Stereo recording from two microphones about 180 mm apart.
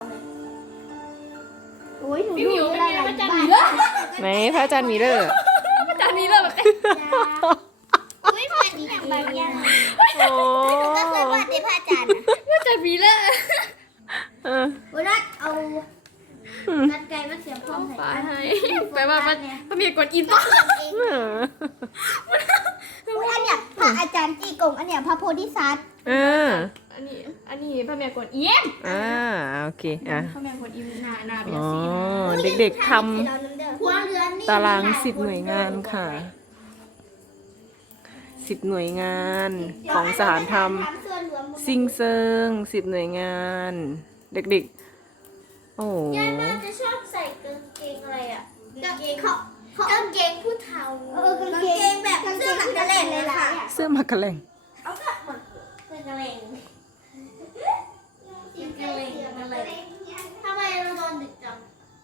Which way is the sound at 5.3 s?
35° left (ahead or behind).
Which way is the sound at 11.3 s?
55° right (ahead or behind).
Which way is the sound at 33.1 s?
70° left (ahead or behind).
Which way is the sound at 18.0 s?
90° left.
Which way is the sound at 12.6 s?
55° left (ahead or behind).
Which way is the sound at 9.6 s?
40° left (ahead or behind).